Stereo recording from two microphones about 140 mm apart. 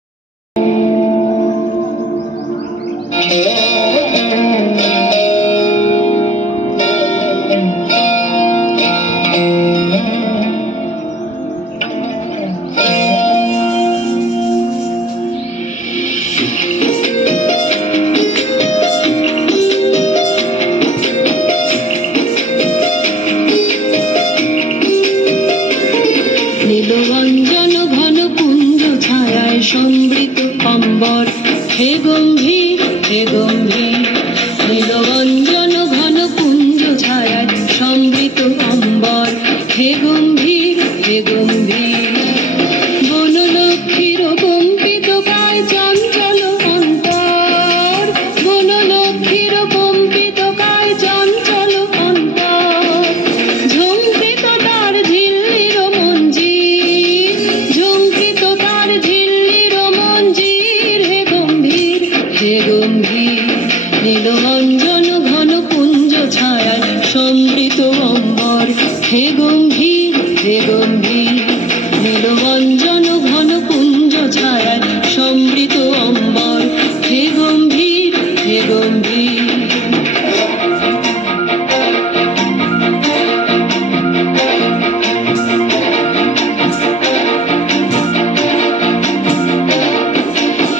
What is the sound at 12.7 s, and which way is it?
Music, 60° left (ahead or behind).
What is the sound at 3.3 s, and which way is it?
Music, 65° left (ahead or behind).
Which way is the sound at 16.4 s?
60° left (ahead or behind).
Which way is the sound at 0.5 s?
60° left (ahead or behind).